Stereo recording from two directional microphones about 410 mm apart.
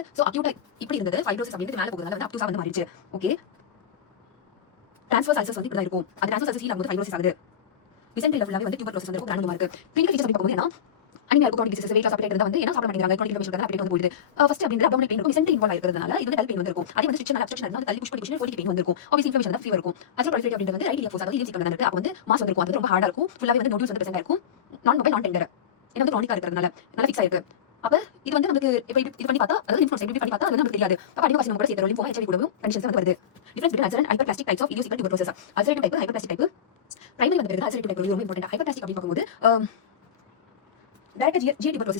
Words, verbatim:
So acute இப்படி இருந்தது fibrosis அப்படிங்கிறது மேல போகுதுனால வந்து அப்டூஸா வந்து மாறிடுச்சு. ஓகே, ட்ரான்ஸ்ஃபர் அல்சர்ஸ் வந்து இப்படி இருக்கும். அது ட்ரான்ஸ்ஃபர் அல்சர்ஸ் ஹீல் ஆகும்போது ஃபைப்ரோசிஸ் ஆகுது. மிசென்ட்ரியில் ஃபுல்லாவே வந்து டியூபர் ப்ரோசஸ் வந்து ரொம்ப கிராண்டமா இருக்கு. கிளினிக்கல் ஃபீச்சர்ஸ் அப்படி பார்க்கும்போது அனிமியா இருக்கும், கிரானிக் டிசீஸ், வெயிட் லாஸ் அப்படிங்கிறது வந்து என்ன சாப்பிட மாட்டேங்கிறாங்க, கிரானிக் இன்ஃப்ளமேஷன் அப்படியே வந்து போகுது. ஃபர்ஸ்ட் அப்படிங்கிறது அப்டாமினல் பெயின் இருக்கும், மிசென்ட்ரி இன்வால்வ் ஆயிருக்கிறதுனால இது வந்து டல் பெயின் வந்து இருக்கும். அதே வந்து ஸ்ட்ரிக்ஷன் அப்ஸ்ட்ரக்ஷன் இருந்தா தள்ளி புஷ் பண்ணி புஷ் பண்ணி பெயின் வந்து இருக்கும். ஆப்வியஸ்லி இன்ஃப்ளமேஷன் தான் ஃபீவர் இருக்கும். அசல் ப்ராலிஃபரேட் அப்படிங்கிறது வந்து ரைட் இலியா ஃபோர்ஸ், அதாவது இலியா சீக்கிரம் இருக்கு. அப்ப வந்து மாஸ் வந்து இருக்கும், அது ரொம்ப ஹார்டா இருக்கும். ஃபுல்லாவே வந்து நோடியூல்ஸ் வந்து பிரசன்ட் இருக்கும். நான் மொபைல் நான் டெண்டர் ஏன்னா வந்து கிரானிக்கா இருக்கிறதுனால நல்லா ஃபிக்ஸ் ஆயிருக்கு. அப்ப இது வந்து நமக்கு இப்ப இது பண்ணி பார்த்தா, அதாவது லிம்ஃப் நோட்ஸ் எப்படி பண்ணி பார்த்தா அது நமக்கு தெரியாது. அப்ப அடிவாசினம் கூட சேர்த்து லிம்ஃபோமா ஹெச்ஐவி கூடவும் கண்டிஷன்ஸ் வந்து வருது. Difference between ulcer and hyperplastic types of இடியோசிக்ரேட்டிக் tuber process. Ulcerative type, hyperplastic type. Primary வந்து அல்சரேட்டிவ் டைப் ரொம்ப இம்பார்ட்டன்ட். ஹைப்பர்பிளாஸ்டிக் அப்படி பார்க்கும்போது டைரக்ட் ஜி டியூபர் ப்ரோசஸ்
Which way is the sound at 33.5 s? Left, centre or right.
Centre.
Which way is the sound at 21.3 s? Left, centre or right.
Centre.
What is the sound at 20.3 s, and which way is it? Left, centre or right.
A woman's voice, centre.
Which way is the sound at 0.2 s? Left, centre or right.
Centre.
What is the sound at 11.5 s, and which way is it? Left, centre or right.
A woman's voice, centre.